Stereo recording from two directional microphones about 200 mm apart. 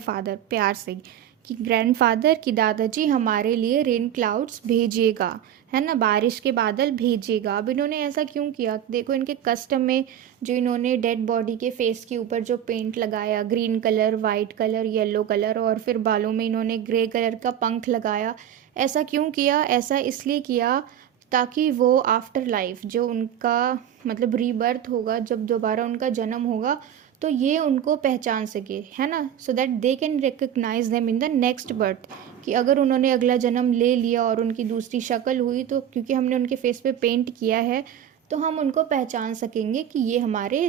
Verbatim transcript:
Father प्यार से, कि ग्रैंडफादर कि दादाजी हमारे लिए रेन क्लाउड्स भेजिएगा, है ना, बारिश के बादल भेजिएगा। अब इन्होंने ऐसा क्यों किया? देखो इनके कस्टम में जो इन्होंने डेड बॉडी के फेस के ऊपर जो पेंट लगाया, green colour, white colour, yellow colour, और फिर बालों में इन्होंने ग्रे कलर का पंख लगाया, ऐसा क्यों किया? ऐसा इसलिए किया ताकि वो आफ्टर लाइफ जो उनका मतलब रीबर्थ होगा, जब दोबारा उनका जन्म होगा, तो ये उनको पहचान सके, है ना, so that they can recognise them in the next birth, कि अगर उन्होंने अगला जन्म ले लिया और उनकी दूसरी शक्ल हुई, तो क्योंकि हमने उनके फेस पे पेंट किया है तो हम उनको पहचान सकेंगे कि ये हमारे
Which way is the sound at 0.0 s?
50° right (ahead or behind).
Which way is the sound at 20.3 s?
45° right (ahead or behind).